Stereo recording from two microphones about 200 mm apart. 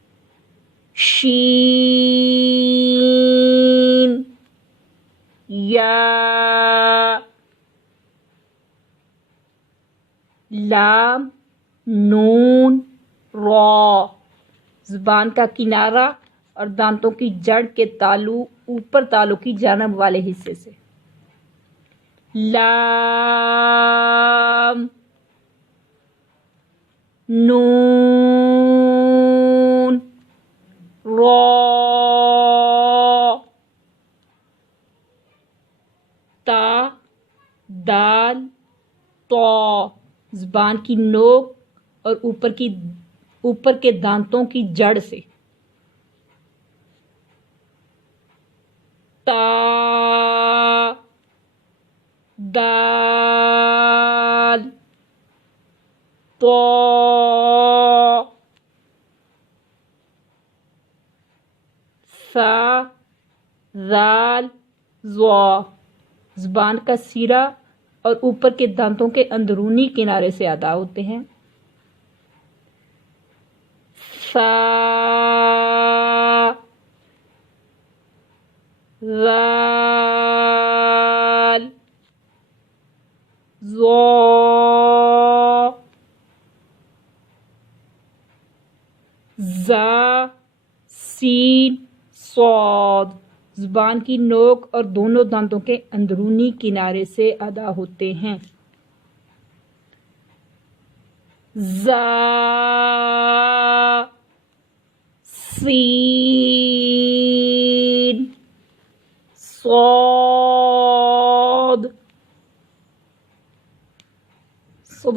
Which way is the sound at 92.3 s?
25° right (ahead or behind).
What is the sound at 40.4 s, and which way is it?
A woman's voice, 25° right (ahead or behind).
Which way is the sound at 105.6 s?
25° right (ahead or behind).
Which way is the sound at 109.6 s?
20° right (ahead or behind).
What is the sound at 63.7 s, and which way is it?
Speech, 20° right (ahead or behind).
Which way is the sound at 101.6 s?
25° right (ahead or behind).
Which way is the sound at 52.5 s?
25° right (ahead or behind).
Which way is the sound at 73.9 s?
20° right (ahead or behind).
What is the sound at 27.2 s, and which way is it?
Mantra, 15° right (ahead or behind).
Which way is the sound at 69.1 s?
20° right (ahead or behind).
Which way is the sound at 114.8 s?
15° right (ahead or behind).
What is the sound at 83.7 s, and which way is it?
Mantra, 20° right (ahead or behind).